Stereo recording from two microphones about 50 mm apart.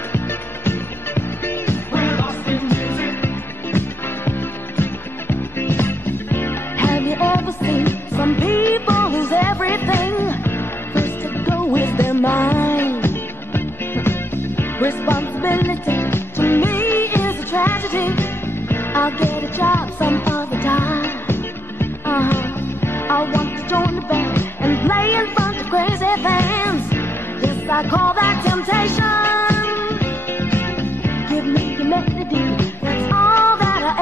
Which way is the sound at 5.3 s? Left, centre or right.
Left.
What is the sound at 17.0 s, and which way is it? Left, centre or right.
Music, left.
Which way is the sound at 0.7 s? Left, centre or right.
Left.